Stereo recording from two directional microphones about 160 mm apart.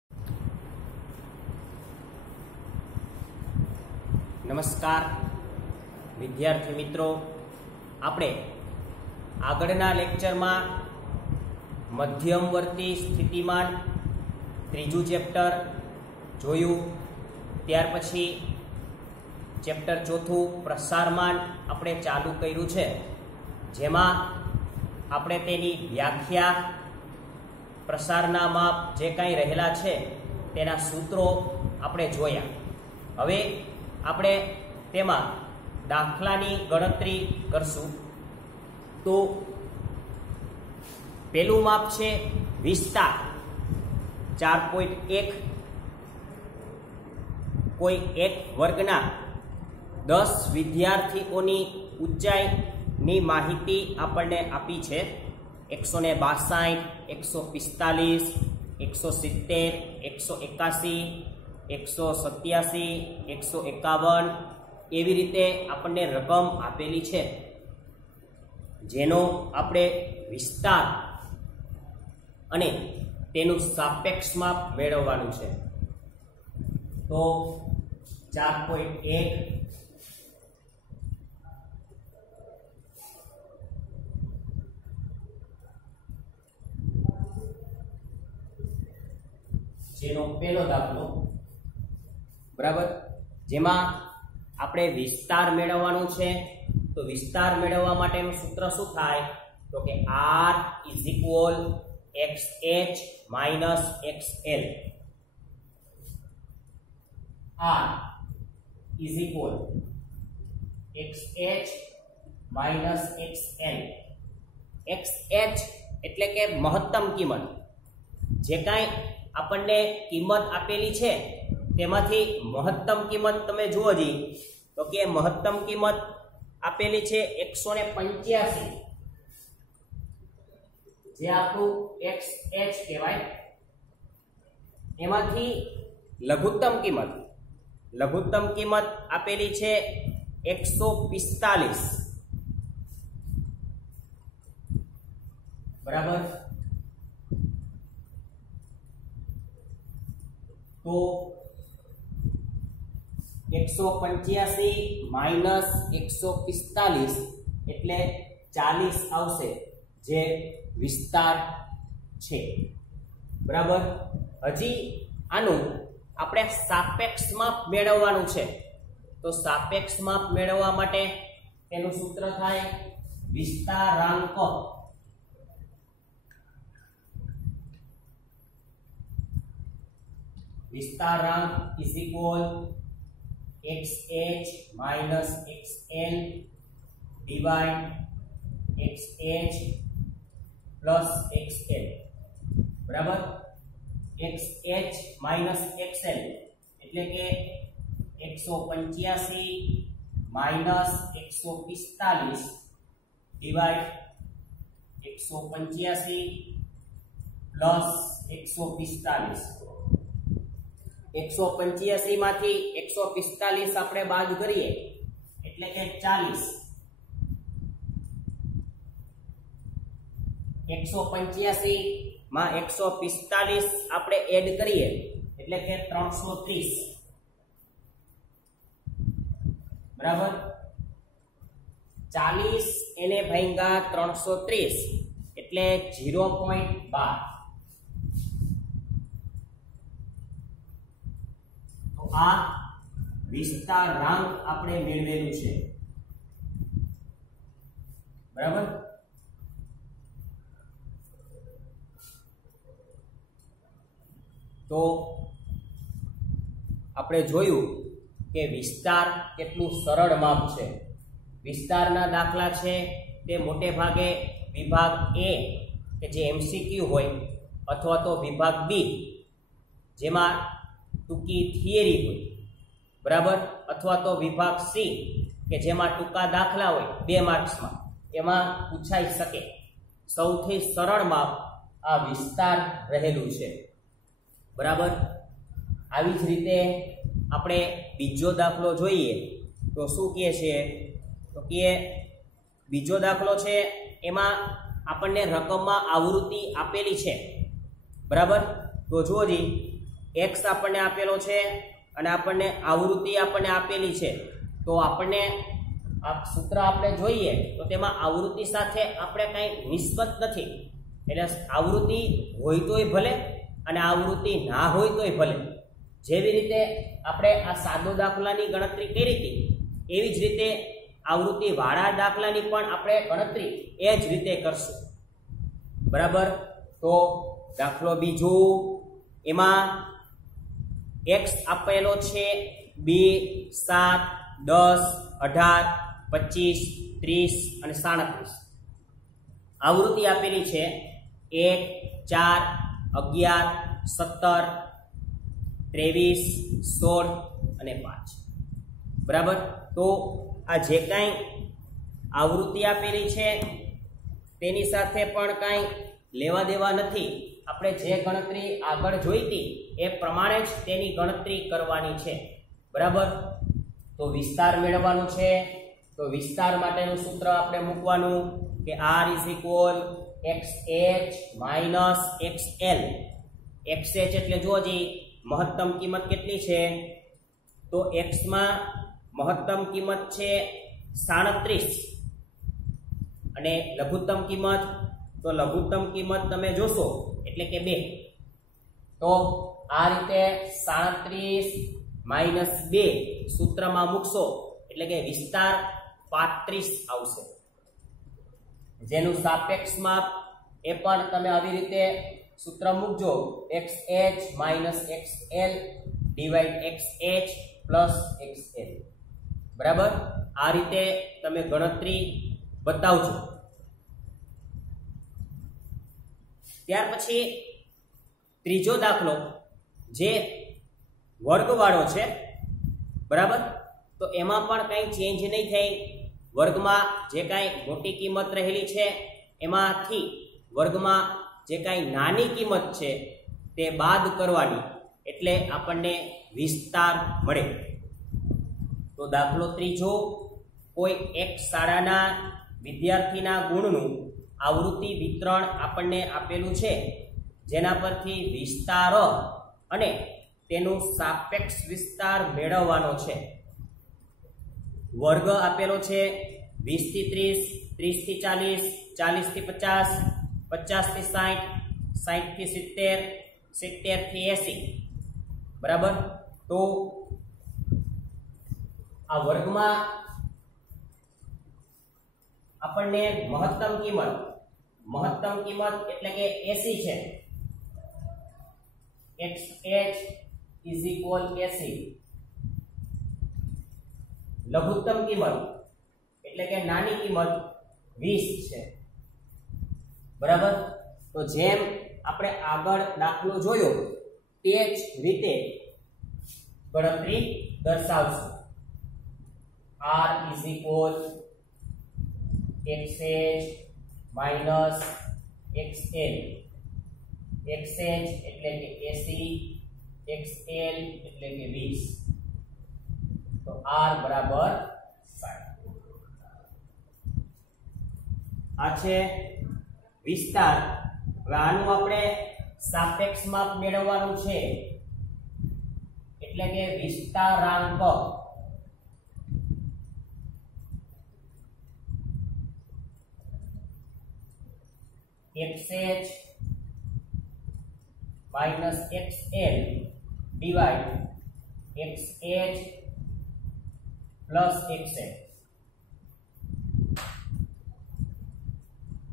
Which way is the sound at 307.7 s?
Centre (ahead or behind).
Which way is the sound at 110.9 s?
20° left (ahead or behind).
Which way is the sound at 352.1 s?
Centre (ahead or behind).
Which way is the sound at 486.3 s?
10° left (ahead or behind).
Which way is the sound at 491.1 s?
20° left (ahead or behind).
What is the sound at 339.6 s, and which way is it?
A man's voice, 10° right (ahead or behind).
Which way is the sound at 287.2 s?
Centre (ahead or behind).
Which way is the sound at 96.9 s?
10° right (ahead or behind).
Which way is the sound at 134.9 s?
15° left (ahead or behind).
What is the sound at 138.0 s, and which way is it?
A man's voice, 5° right (ahead or behind).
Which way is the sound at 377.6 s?
5° right (ahead or behind).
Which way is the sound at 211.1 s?
20° left (ahead or behind).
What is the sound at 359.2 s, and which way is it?
A man's voice, 10° right (ahead or behind).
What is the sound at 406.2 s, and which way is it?
Speech, 5° right (ahead or behind).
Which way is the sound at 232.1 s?
25° left (ahead or behind).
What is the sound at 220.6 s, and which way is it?
A woman's voice, 20° left (ahead or behind).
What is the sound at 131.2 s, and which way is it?
Speech, 20° left (ahead or behind).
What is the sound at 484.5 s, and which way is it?
A man's voice, 10° left (ahead or behind).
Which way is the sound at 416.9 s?
5° left (ahead or behind).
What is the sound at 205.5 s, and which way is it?
A man's voice, 15° left (ahead or behind).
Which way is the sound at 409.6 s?
5° right (ahead or behind).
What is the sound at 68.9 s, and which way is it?
A woman's voice, 5° right (ahead or behind).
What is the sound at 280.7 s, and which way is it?
A man's voice, 5° right (ahead or behind).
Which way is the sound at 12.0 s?
Centre (ahead or behind).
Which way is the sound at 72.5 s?
Centre (ahead or behind).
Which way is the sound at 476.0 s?
10° left (ahead or behind).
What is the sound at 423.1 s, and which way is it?
A man's voice, centre (ahead or behind).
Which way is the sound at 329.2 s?
Centre (ahead or behind).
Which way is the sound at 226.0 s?
20° left (ahead or behind).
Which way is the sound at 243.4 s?
20° left (ahead or behind).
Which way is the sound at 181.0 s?
15° left (ahead or behind).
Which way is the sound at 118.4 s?
Centre (ahead or behind).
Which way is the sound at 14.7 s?
Centre (ahead or behind).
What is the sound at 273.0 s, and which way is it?
A man's voice, centre (ahead or behind).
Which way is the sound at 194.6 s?
20° left (ahead or behind).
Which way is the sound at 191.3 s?
20° left (ahead or behind).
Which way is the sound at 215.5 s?
20° left (ahead or behind).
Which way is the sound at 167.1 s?
Centre (ahead or behind).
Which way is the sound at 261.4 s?
5° right (ahead or behind).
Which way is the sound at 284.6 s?
10° right (ahead or behind).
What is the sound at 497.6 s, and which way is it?
A man's voice, 10° left (ahead or behind).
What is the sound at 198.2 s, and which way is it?
A man's voice, 20° left (ahead or behind).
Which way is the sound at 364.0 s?
Centre (ahead or behind).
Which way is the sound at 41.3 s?
Centre (ahead or behind).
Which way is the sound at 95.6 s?
10° right (ahead or behind).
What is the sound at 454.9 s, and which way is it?
A man's voice, 5° right (ahead or behind).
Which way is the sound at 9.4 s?
Centre (ahead or behind).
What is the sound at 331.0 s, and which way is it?
A man's voice, centre (ahead or behind).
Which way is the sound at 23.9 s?
Centre (ahead or behind).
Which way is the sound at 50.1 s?
Centre (ahead or behind).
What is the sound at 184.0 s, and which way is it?
Speech, 15° left (ahead or behind).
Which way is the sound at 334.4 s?
Centre (ahead or behind).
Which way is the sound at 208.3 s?
15° left (ahead or behind).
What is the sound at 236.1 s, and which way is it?
Speech, 10° left (ahead or behind).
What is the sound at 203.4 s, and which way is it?
A man's voice, 20° left (ahead or behind).